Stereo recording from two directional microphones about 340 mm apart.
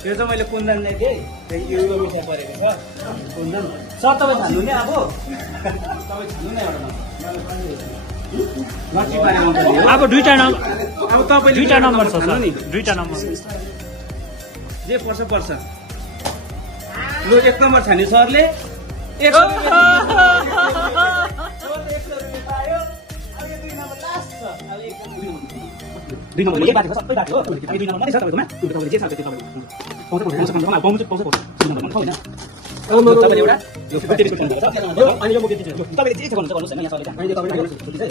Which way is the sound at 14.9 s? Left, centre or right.
Right.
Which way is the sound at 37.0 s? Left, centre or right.
Centre.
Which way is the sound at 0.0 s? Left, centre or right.
Right.